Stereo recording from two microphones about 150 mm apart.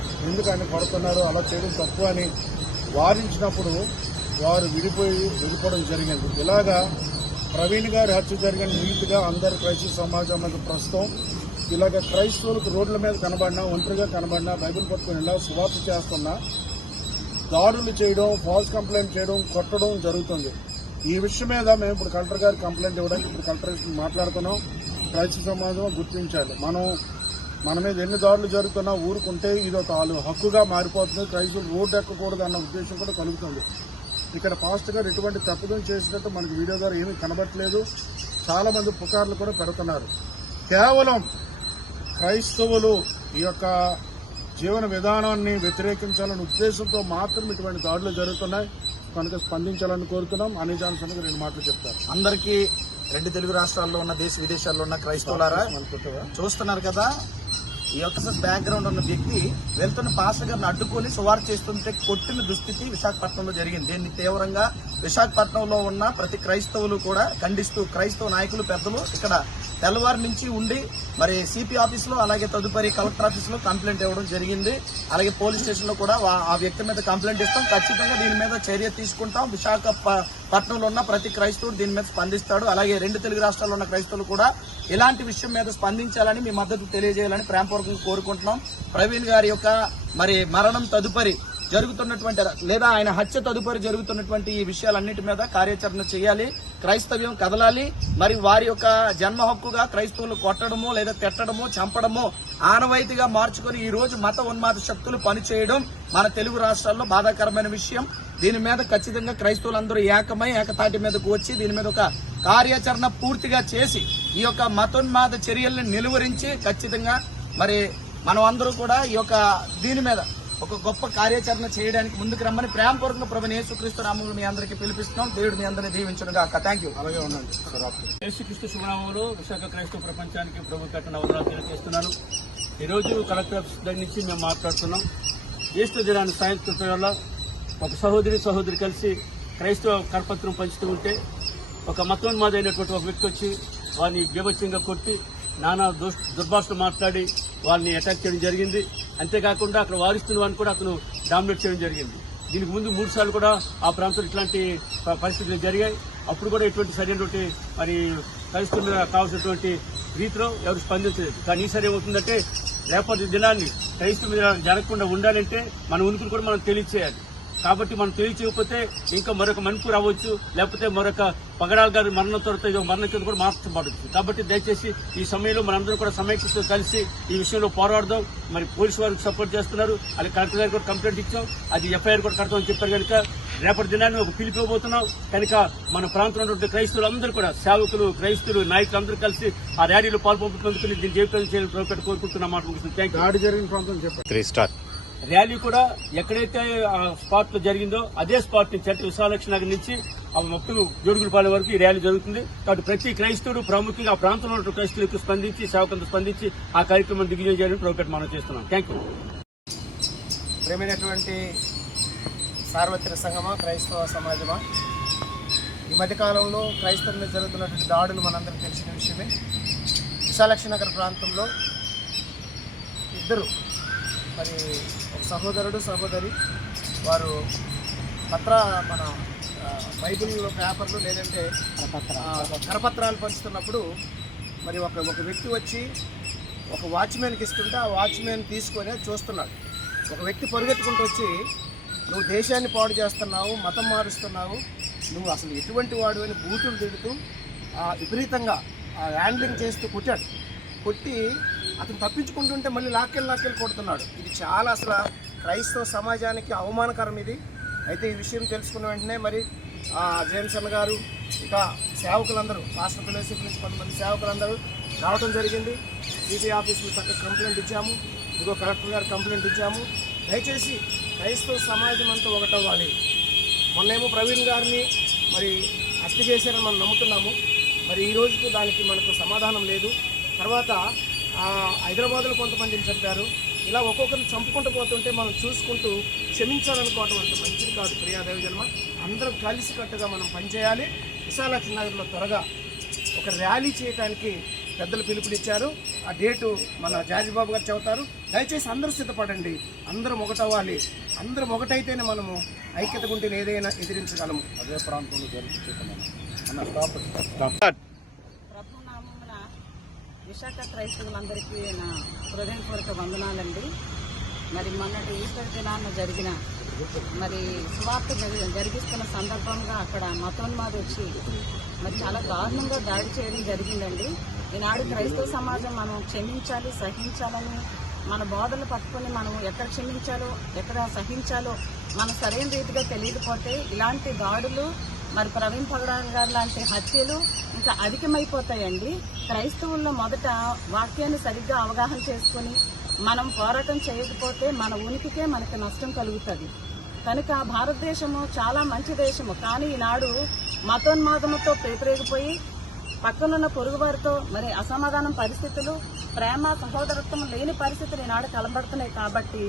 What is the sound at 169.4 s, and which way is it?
A man's voice, centre (ahead or behind).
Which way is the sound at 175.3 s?
Centre (ahead or behind).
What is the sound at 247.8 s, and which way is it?
Speech, 15° right (ahead or behind).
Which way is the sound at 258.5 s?
10° right (ahead or behind).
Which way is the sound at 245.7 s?
10° right (ahead or behind).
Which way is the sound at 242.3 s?
10° right (ahead or behind).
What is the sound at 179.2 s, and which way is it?
A man's voice, centre (ahead or behind).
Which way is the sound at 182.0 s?
Centre (ahead or behind).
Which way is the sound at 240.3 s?
20° right (ahead or behind).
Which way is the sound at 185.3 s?
Centre (ahead or behind).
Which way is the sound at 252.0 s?
25° right (ahead or behind).